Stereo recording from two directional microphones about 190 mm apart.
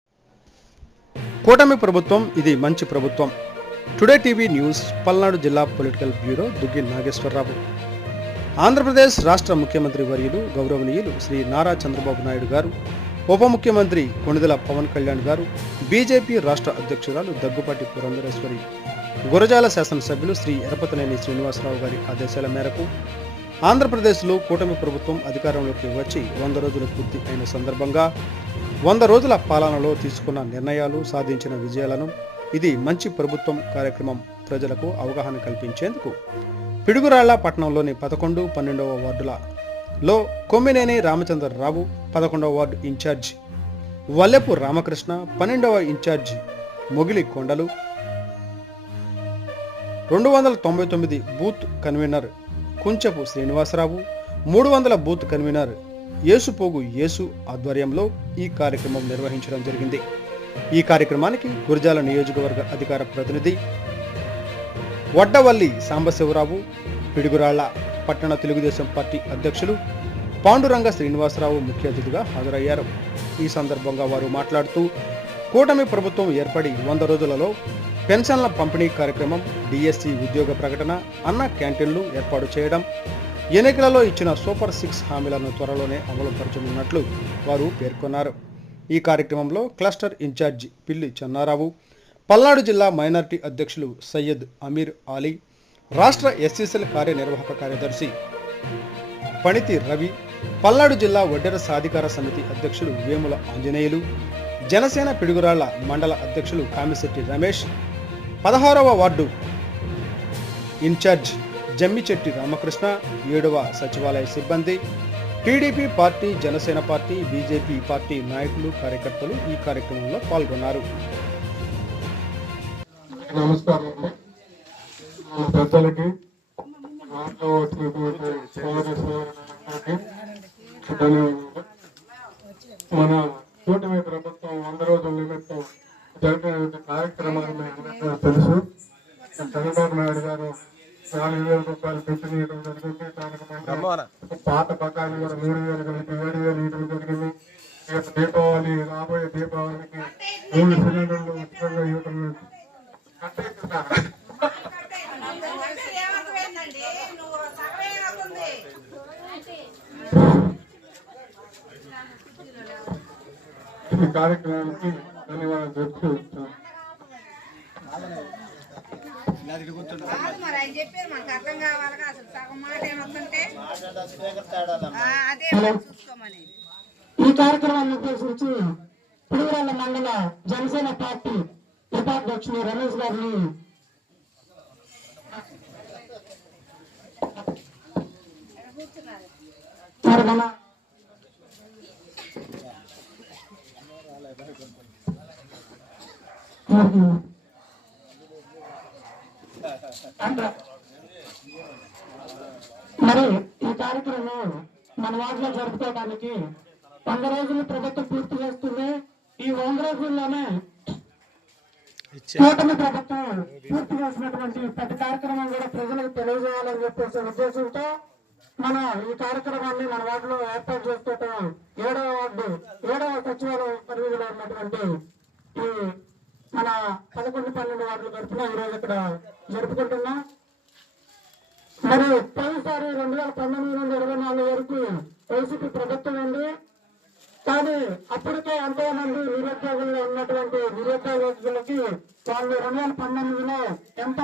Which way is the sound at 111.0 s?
Centre (ahead or behind).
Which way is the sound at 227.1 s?
30° right (ahead or behind).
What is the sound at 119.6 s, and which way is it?
Speech, centre (ahead or behind).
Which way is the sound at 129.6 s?
20° right (ahead or behind).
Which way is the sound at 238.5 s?
10° right (ahead or behind).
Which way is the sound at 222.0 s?
10° right (ahead or behind).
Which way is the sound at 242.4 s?
20° right (ahead or behind).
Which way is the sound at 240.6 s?
10° right (ahead or behind).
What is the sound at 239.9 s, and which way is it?
Speech, 25° right (ahead or behind).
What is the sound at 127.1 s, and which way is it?
Speech, 30° right (ahead or behind).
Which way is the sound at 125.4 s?
15° right (ahead or behind).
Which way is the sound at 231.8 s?
20° right (ahead or behind).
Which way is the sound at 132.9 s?
35° right (ahead or behind).